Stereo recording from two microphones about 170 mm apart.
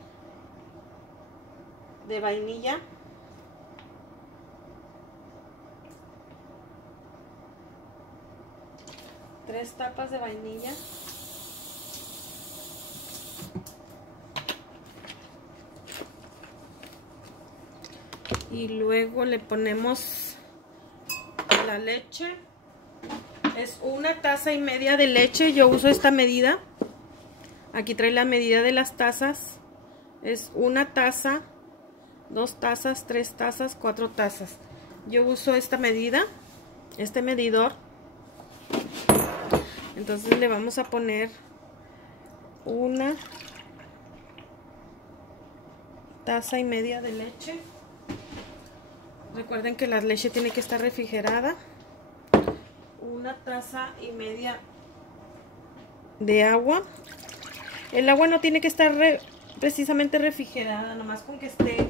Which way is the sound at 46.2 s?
45° left (ahead or behind).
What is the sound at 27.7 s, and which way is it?
A woman's voice, 55° left (ahead or behind).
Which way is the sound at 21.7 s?
70° left (ahead or behind).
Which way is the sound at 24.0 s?
70° left (ahead or behind).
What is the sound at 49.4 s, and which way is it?
Speech, 75° left (ahead or behind).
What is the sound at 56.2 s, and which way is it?
Speech, 50° left (ahead or behind).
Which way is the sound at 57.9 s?
50° left (ahead or behind).